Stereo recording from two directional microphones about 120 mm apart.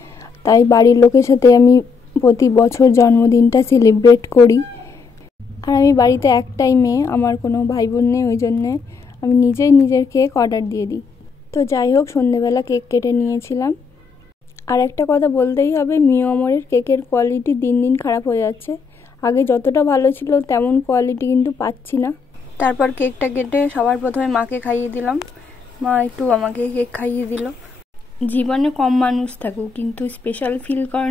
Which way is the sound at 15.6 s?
20° left (ahead or behind).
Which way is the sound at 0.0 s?
25° left (ahead or behind).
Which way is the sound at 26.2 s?
10° left (ahead or behind).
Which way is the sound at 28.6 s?
Centre (ahead or behind).